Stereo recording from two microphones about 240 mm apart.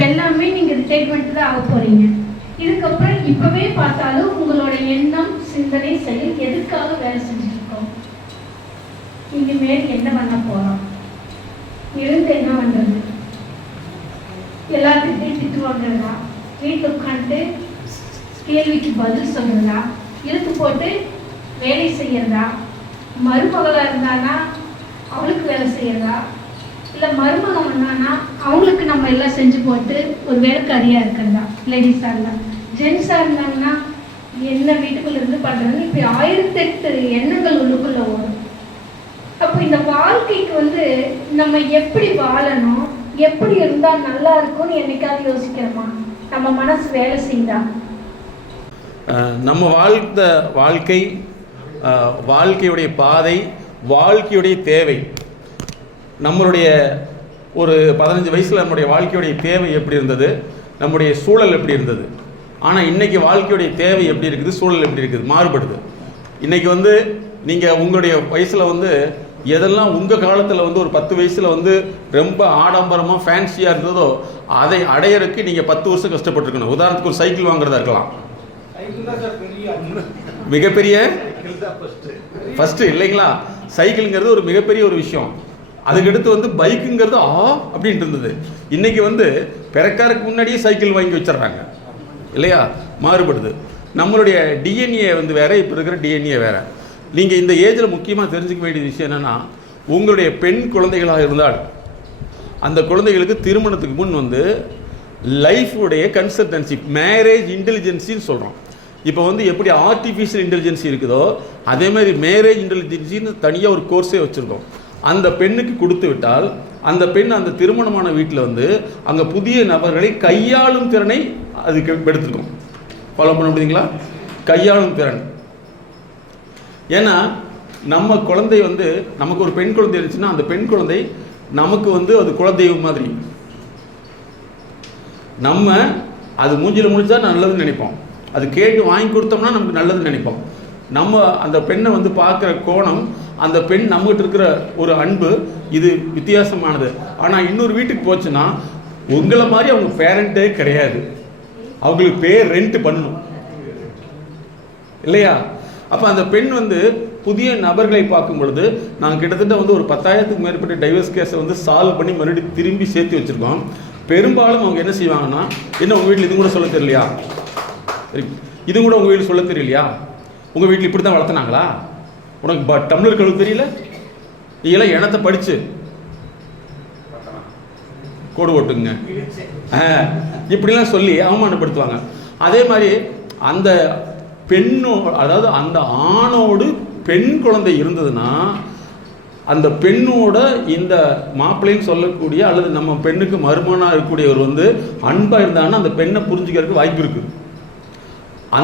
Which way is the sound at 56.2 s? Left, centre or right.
Left.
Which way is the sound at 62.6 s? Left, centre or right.
Left.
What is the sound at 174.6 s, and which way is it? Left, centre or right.
A man's voice, left.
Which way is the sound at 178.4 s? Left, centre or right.
Left.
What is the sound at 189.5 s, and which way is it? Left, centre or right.
A man's voice, left.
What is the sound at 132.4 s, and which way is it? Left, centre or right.
A man's voice, left.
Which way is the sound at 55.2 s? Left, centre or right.
Right.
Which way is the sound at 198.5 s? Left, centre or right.
Left.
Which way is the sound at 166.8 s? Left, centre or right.
Left.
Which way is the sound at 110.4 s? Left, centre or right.
Left.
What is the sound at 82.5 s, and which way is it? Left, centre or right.
A man's voice, left.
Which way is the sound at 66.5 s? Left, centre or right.
Left.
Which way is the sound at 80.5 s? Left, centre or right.
Left.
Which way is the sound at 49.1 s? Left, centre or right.
Left.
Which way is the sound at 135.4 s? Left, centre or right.
Left.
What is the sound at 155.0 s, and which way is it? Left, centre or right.
A man's voice, left.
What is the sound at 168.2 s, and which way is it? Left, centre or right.
A man's voice, left.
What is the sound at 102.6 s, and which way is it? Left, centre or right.
Speech, left.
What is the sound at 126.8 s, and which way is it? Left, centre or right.
A man's voice, left.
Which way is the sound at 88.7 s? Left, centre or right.
Left.